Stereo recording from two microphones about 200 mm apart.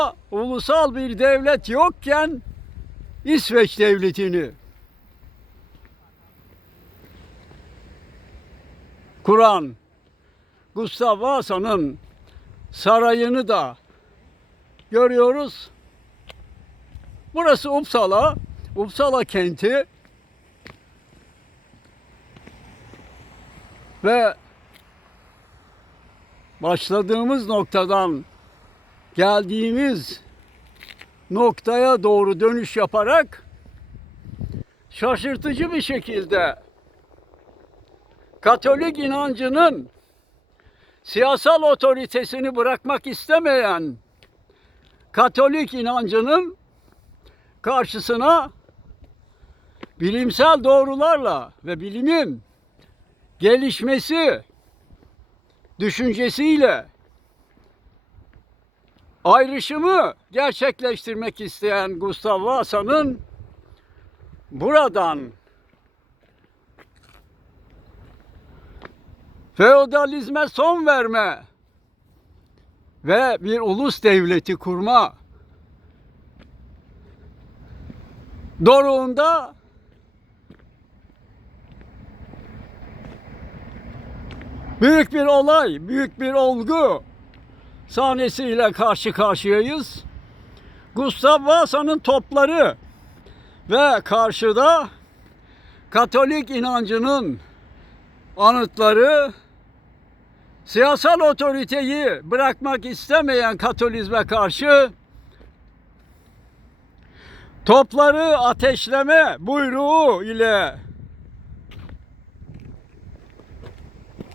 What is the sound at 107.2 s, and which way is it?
Speech, centre (ahead or behind).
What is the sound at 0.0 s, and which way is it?
Speech, centre (ahead or behind).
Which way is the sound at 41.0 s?
Centre (ahead or behind).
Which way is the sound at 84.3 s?
45° right (ahead or behind).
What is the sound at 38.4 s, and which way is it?
Speech, centre (ahead or behind).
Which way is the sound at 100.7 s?
Centre (ahead or behind).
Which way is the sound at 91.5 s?
5° right (ahead or behind).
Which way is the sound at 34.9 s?
Centre (ahead or behind).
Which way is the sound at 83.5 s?
45° right (ahead or behind).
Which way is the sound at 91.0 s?
5° right (ahead or behind).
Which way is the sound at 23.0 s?
30° left (ahead or behind).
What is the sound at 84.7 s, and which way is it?
Speech, centre (ahead or behind).